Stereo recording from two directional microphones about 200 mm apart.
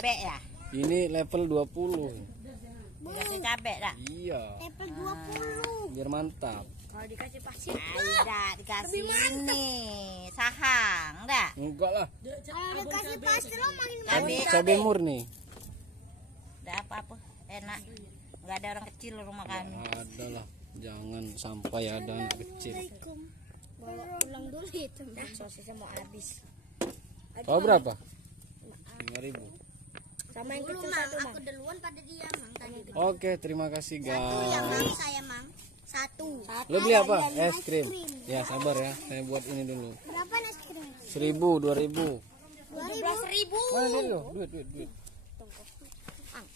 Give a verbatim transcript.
capek ya? Ini level dua puluh. Dikasih capek dah? Iya. Level dua puluh. Biar mantap. Kalau dikasih pasir, ada dikasih ini sahang, dah? Enggak lah. Kalau dikasih pasir lo makin mantap. Cabai murni. Udah apa-apa, enak. Enggak ada orang kecil rumah kami. Ada lah. Jangan sampai ada anak kecil. Bawa pulang dulu itu. Nah, sosisnya mau habis. Kau berapa? lima ribu. Sama yang kecil satu, Mang. Aku duluan pada dia, Mang. Oke, terima kasih, guys. Satu ya, Mang. Saya, Mang. Satu. Lo beli apa? Es krim. Ya, sabar ya. Saya buat ini dulu. Berapa es krim? Seribu, dua ribu. Dua belas ribu. Mana dulu? Duit, duit, duit.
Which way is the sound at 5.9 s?
45° right (ahead or behind).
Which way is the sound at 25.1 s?
45° right (ahead or behind).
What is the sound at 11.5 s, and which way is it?
Speech, 50° right (ahead or behind).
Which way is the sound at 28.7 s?
50° right (ahead or behind).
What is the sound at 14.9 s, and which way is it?
Speech, 25° right (ahead or behind).